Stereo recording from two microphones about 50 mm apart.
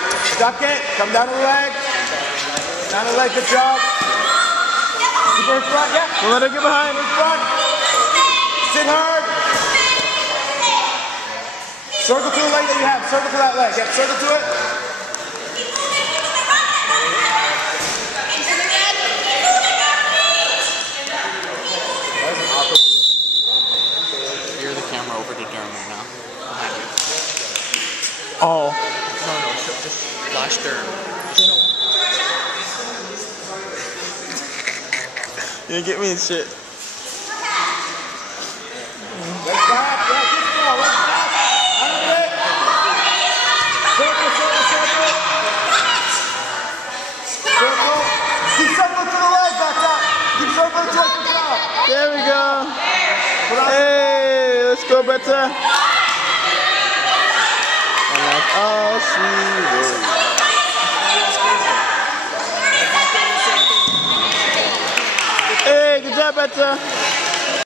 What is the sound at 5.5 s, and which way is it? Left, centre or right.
A man's voice, left.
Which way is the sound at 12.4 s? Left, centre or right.
Left.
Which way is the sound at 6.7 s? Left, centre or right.
Left.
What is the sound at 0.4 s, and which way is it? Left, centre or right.
A man's voice, left.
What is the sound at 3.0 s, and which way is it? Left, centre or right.
Speech, left.